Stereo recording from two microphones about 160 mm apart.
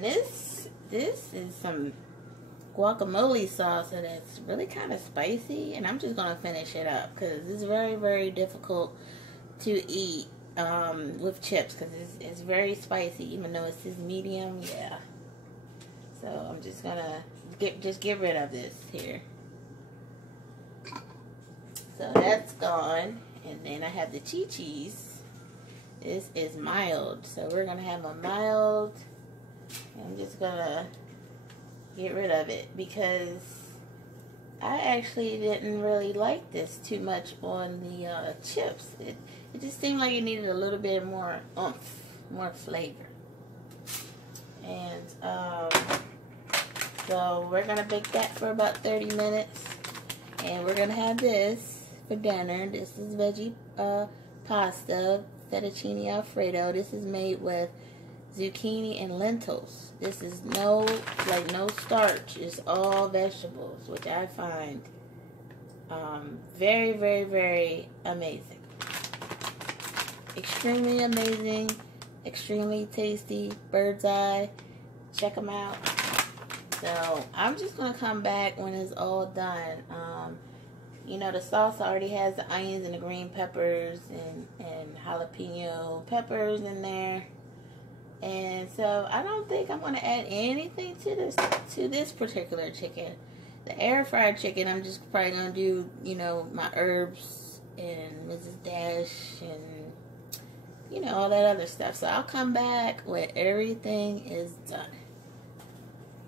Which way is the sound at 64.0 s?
35° right (ahead or behind).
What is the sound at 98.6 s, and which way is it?
A woman's voice, 35° right (ahead or behind).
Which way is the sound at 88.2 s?
30° right (ahead or behind).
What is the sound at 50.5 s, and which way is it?
Speech, 35° right (ahead or behind).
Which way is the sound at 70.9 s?
35° right (ahead or behind).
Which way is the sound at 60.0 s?
5° right (ahead or behind).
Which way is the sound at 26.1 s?
35° right (ahead or behind).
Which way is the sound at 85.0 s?
30° right (ahead or behind).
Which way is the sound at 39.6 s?
30° right (ahead or behind).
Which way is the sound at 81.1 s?
30° right (ahead or behind).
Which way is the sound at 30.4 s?
30° right (ahead or behind).